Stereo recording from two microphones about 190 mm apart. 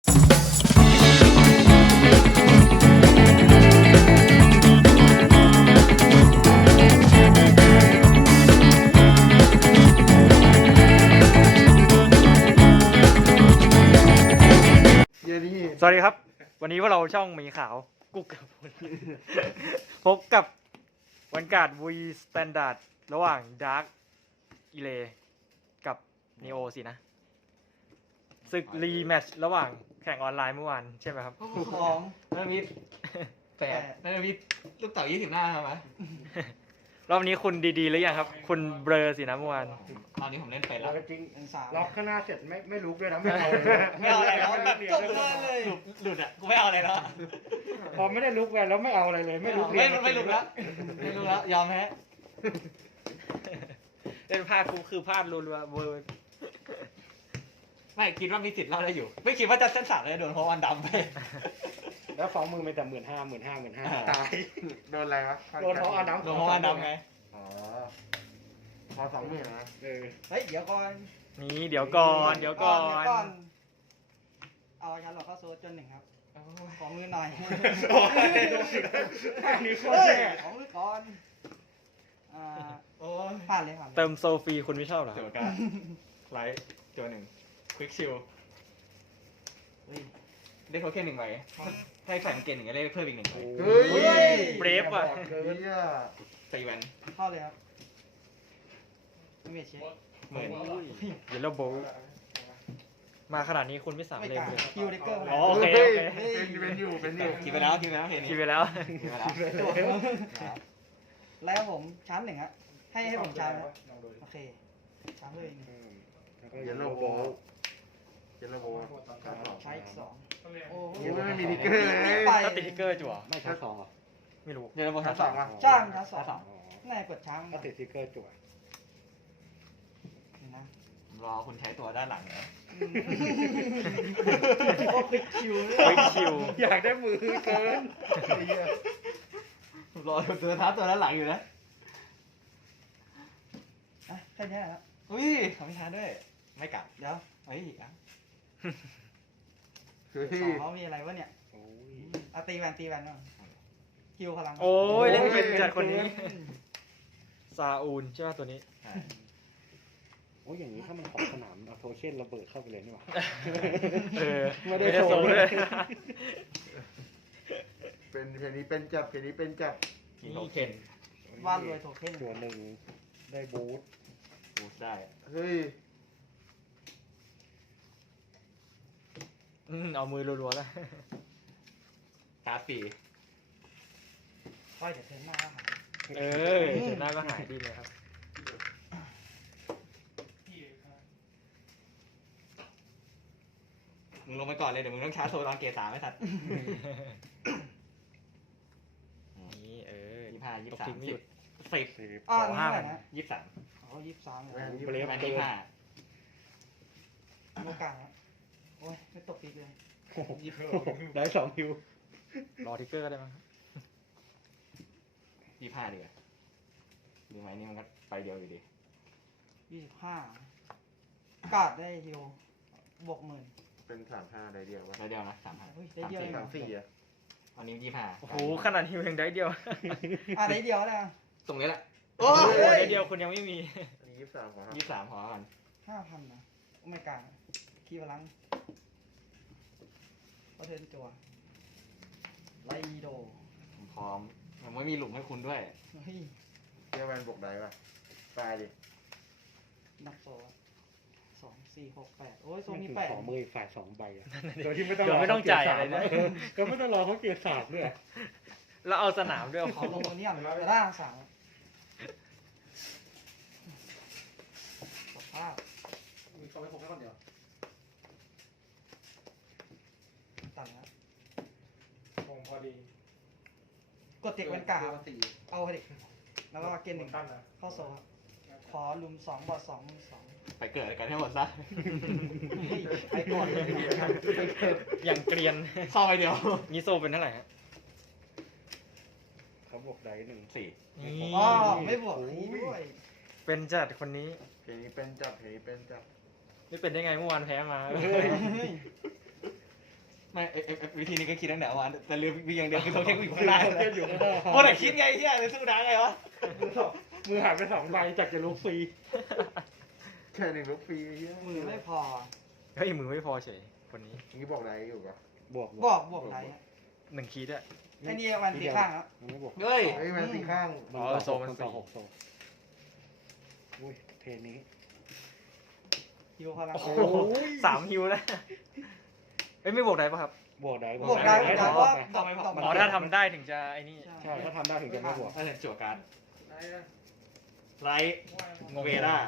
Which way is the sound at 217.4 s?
30° left (ahead or behind).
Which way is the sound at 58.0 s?
30° left (ahead or behind).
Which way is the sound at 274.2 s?
40° right (ahead or behind).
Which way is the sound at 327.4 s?
15° left (ahead or behind).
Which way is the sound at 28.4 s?
10° left (ahead or behind).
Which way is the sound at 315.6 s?
35° right (ahead or behind).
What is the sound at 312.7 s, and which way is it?
A man's voice, 15° left (ahead or behind).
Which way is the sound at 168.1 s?
60° left (ahead or behind).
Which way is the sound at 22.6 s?
15° right (ahead or behind).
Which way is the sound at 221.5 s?
35° right (ahead or behind).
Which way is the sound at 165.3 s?
10° left (ahead or behind).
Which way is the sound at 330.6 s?
40° right (ahead or behind).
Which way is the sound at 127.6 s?
50° right (ahead or behind).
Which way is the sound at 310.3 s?
60° left (ahead or behind).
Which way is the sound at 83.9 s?
10° left (ahead or behind).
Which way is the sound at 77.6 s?
55° left (ahead or behind).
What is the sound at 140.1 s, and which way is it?
Speech, 30° left (ahead or behind).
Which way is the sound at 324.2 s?
50° right (ahead or behind).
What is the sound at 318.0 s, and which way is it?
A man's voice, 40° right (ahead or behind).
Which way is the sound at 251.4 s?
30° right (ahead or behind).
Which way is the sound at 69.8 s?
50° right (ahead or behind).